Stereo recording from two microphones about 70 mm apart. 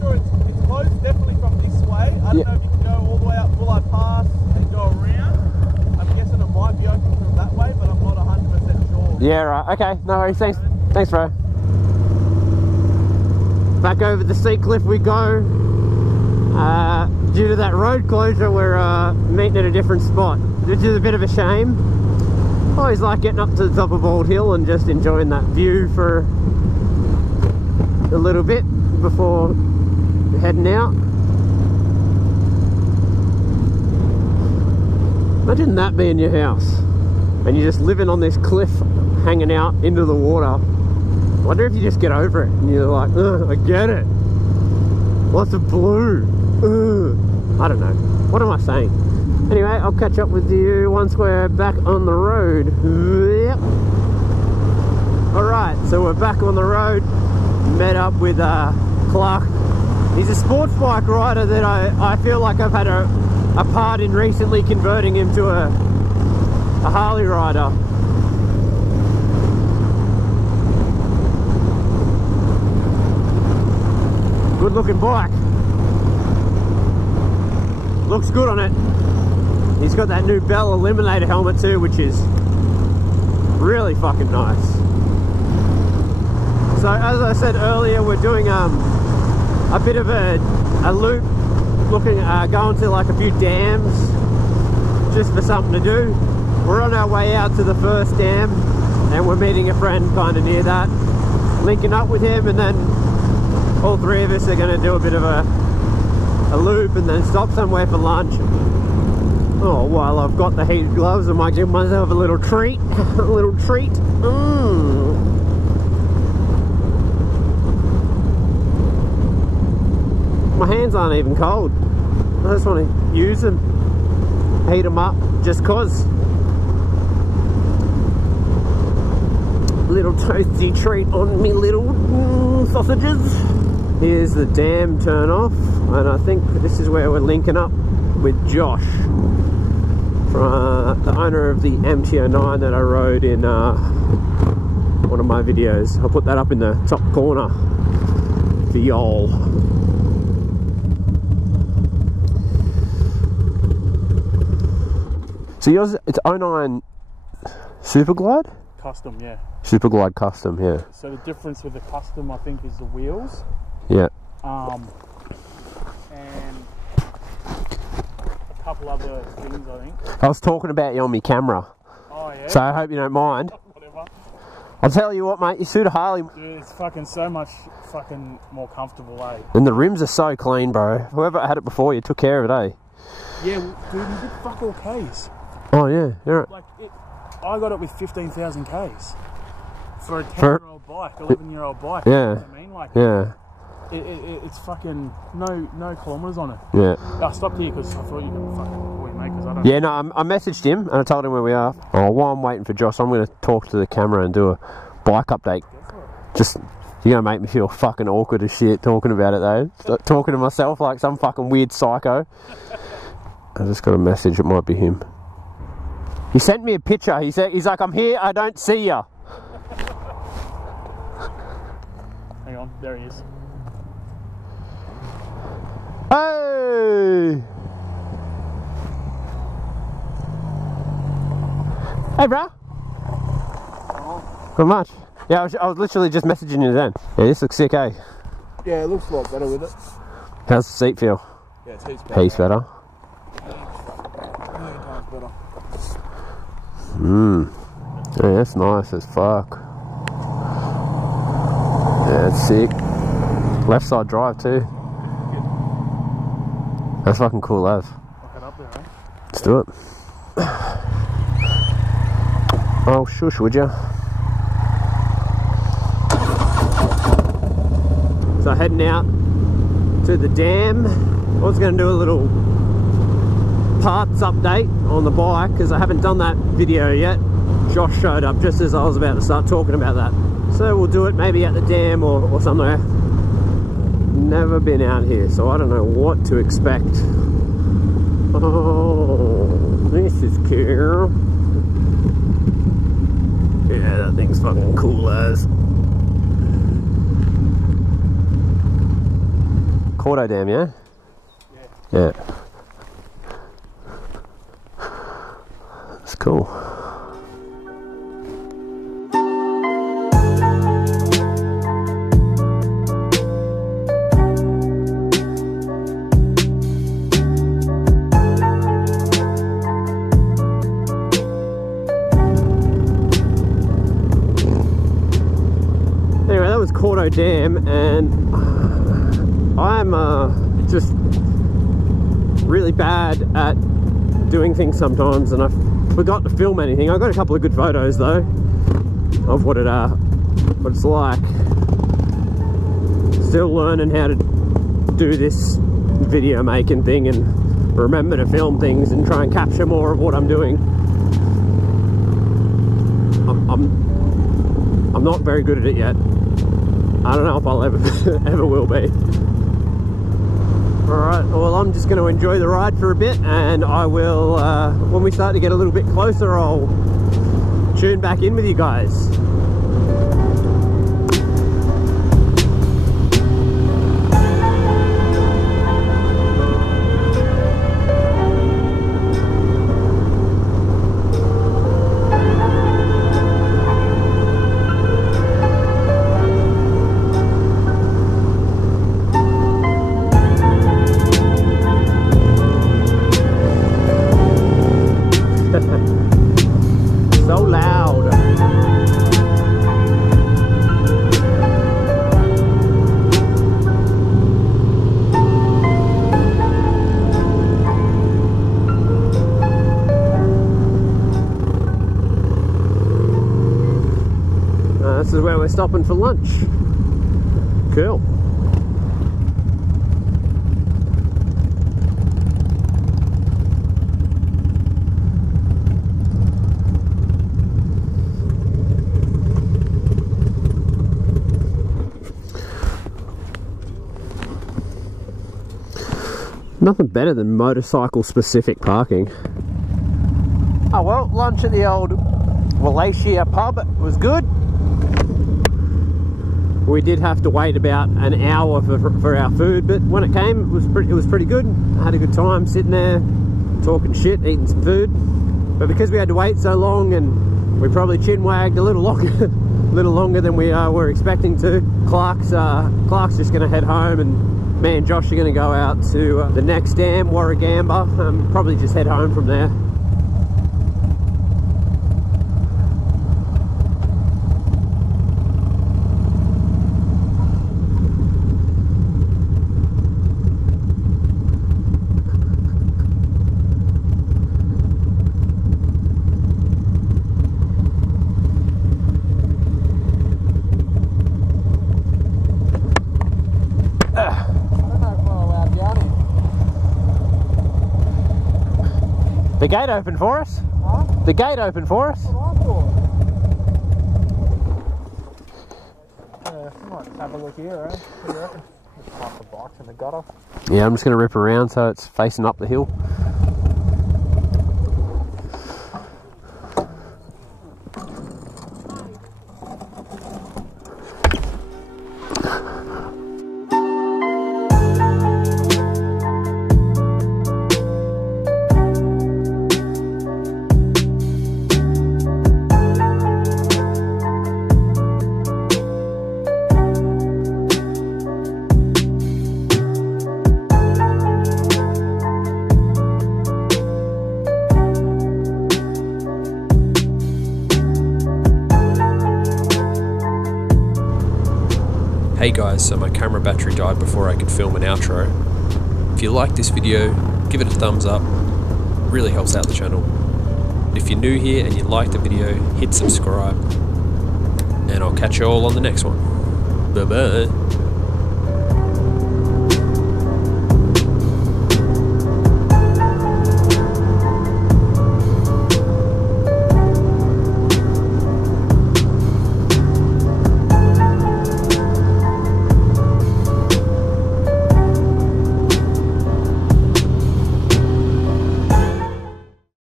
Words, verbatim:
It's, it's closed definitely from this way. I don't yeah. know if you can go all the way up Bullard Pass and go around. I'm guessing it might be open from that way, but I'm not one hundred percent sure. Yeah, right. Okay, no worries. Thanks, Thanks bro. Back over the Sea Cliff we go. Uh, due to that road closure, we're uh, meeting at a different spot, which is a bit of a shame. I always like getting up to the top of Bald Hill and just enjoying that view for a little bit before heading out. Imagine that being your house and you're just living on this cliff hanging out into the water. I wonder if you just get over it and you're like, ugh, I get it. Lots of blue. Ugh. I don't know. What am I saying? Anyway, I'll catch up with you once we're back on the road. Yep. Alright, so we're back on the road. Met up with uh, Clark. He's a sports bike rider that I, I feel like I've had a, a part in recently converting him to a, a Harley rider. Good looking bike. Looks good on it. He's got that new Bell Eliminator helmet too, which is really fucking nice. So as I said earlier, we're doing um, a bit of a, a loop, looking uh, going to like a few dams just for something to do. We're on our way out to the first dam and we're meeting a friend kind of near that, linking up with him, and then all three of us are going to do a bit of a, a loop and then stop somewhere for lunch. Oh, while I've got the heated gloves, I might give myself a little treat. A little treat. Mmm. My hands aren't even cold. I just want to use them, heat them up, just cause. Little toasty treat on me little mm, sausages. Here's the dam turn off, and I think this is where we're linking up with Josh, from uh, the owner of the M T oh nine that I rode in uh, one of my videos. I'll put that up in the top corner for y'all. So yours, it's oh nine Superglide? Custom, yeah. Superglide Custom, yeah. So the difference with the Custom, I think, is the wheels. Yeah. Um, and a couple other things, I think. I was talking about you on my camera. Oh, yeah? So I hope you don't mind. Whatever. I'll tell you what, mate, you shoot a Harley. Dude, it's fucking so much fucking more comfortable, eh? And the rims are so clean, bro. Whoever had it before you took care of it, eh? Yeah, dude, you did fuck all Ks. Oh, yeah, yeah. Like, it, I got it with fifteen thousand Ks. For a ten-year-old bike, eleven-year-old bike. Yeah. You know what I mean? Like, yeah. It, it, it's fucking no no kilometres on it. Yeah. I stopped here because I thought you were fucking call you, mate, because I don't Yeah, know. no, I, I messaged him and I told him where we are. Oh, while I'm waiting for Josh, I'm going to talk to the camera and do a bike update. Just, you're going to make me feel fucking awkward as shit talking about it though. Start talking to myself like some fucking weird psycho. I just got a message, it might be him. He sent me a picture, he said, he's like, I'm here, I don't see ya. Hang on, there he is. Hey! Hey, bro. Oh. Not much. Yeah, I was, I was literally just messaging you then. Yeah, this looks sick, eh? Yeah, it looks a lot better with it. How's the seat feel? Yeah, it's heaps better. Heaps better. Million times better. Mmm. Yeah, that's nice as fuck. Yeah, it's sick. Left side drive too. That's fucking cool, lads. Lock it up there, eh? Let's do it. Oh, shush, would ya? So heading out to the dam. I was going to do a little parts update on the bike because I haven't done that video yet. Josh showed up just as I was about to start talking about that. So we'll do it maybe at the dam or, or somewhere. Never been out here, so I don't know what to expect. Oh, this is cool. Yeah, that thing's fucking cool as. Cordo Dam, yeah? Yeah. It's cool. Anyway, that was Cordo Dam, and I'm uh, just really bad at doing things sometimes, and I forgot to film anything. I got a couple of good photos though of what it uh what it's like. Still learning how to do this video making thing and remember to film things and try and capture more of what I'm doing. I'm I'm, I'm not very good at it yet. I don't know if I'll ever ever will be. Alright, well, I'm just going to enjoy the ride for a bit, and I will, uh, when we start to get a little bit closer, I'll tune back in with you guys. So loud. Uh, this is where we're stopping for lunch. Cool. Nothing better than motorcycle specific parking. Oh well, lunch at the old Wallachia pub was good. We did have to wait about an hour for, for our food, but when it came, it was pretty, it was pretty good. I had a good time sitting there, talking shit, eating some food. But because we had to wait so long, and we probably chin wagged a little longer, a little longer than we uh, were expecting to, Clark's uh, Clark's just going to head home, and me and Josh are going to go out to uh, the next dam, Warragamba, um, probably just head home from there. The gate open for us? Huh? The gate open for us? What I thought. Uh, might have a look here, eh? What do you reckon? Just pop the box in the gutter. Yeah, I'm just going to rip around so it's facing up the hill. Hey guys, so my camera battery died before I could film an outro. If you like this video, give it a thumbs up, it really helps out the channel. If you're new here and you like the video, hit subscribe, and I'll catch you all on the next one. Bye bye.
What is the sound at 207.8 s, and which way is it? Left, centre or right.
Speech, left.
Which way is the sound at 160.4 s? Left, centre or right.
Left.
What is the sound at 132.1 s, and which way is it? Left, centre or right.
Speech, left.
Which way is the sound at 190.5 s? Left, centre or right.
Left.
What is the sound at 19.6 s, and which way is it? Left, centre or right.
Speech, left.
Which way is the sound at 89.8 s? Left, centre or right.
Left.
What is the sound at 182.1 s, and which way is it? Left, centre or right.
Speech, left.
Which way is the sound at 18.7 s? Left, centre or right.
Centre.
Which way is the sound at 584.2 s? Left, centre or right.
Centre.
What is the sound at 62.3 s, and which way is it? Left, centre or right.
Speech, left.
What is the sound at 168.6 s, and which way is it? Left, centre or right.
Speech, left.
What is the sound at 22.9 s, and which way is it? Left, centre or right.
Speech, centre.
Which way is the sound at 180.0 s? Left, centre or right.
Left.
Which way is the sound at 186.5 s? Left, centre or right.
Left.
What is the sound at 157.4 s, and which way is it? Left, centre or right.
Speech, left.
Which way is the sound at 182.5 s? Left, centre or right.
Left.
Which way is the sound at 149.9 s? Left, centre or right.
Right.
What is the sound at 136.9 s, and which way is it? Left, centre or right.
Speech, left.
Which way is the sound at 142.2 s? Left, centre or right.
Left.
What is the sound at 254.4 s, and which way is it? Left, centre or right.
Vehicle, left.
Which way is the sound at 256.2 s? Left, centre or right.
Left.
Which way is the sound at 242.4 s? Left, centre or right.
Left.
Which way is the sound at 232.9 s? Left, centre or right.
Left.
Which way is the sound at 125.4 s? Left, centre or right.
Left.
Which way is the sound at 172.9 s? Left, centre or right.
Left.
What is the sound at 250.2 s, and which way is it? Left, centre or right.
Vehicle, left.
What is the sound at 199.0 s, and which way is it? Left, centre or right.
Vehicle, left.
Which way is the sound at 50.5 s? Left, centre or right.
Left.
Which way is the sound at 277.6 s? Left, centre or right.
Left.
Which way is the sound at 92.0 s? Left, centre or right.
Left.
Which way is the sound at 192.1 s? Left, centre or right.
Left.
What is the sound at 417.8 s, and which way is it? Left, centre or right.
Speech, left.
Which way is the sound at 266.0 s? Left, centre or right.
Left.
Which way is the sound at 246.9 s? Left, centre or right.
Left.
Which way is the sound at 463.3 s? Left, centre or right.
Left.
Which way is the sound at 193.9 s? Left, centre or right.
Left.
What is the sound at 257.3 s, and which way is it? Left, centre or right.
Speech, left.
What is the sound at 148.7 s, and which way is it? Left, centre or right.
Speech, left.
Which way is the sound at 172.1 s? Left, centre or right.
Left.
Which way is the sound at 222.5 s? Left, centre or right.
Left.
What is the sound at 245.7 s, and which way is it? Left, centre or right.
Vehicle, left.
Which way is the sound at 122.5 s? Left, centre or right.
Left.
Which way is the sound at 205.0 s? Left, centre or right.
Centre.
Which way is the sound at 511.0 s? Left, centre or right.
Left.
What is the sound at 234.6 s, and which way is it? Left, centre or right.
Speech, left.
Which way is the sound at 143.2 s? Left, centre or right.
Left.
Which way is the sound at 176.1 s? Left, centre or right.
Left.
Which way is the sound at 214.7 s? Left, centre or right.
Left.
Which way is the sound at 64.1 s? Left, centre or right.
Left.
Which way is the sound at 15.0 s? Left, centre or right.
Centre.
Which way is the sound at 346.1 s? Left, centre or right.
Left.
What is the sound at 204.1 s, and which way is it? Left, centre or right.
Speech, left.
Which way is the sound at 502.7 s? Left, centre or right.
Left.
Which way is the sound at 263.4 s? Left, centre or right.
Left.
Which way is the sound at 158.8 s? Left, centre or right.
Left.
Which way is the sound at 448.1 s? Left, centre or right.
Left.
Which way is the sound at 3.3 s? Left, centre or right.
Left.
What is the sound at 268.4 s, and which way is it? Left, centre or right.
Speech, left.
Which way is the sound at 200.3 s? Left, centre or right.
Left.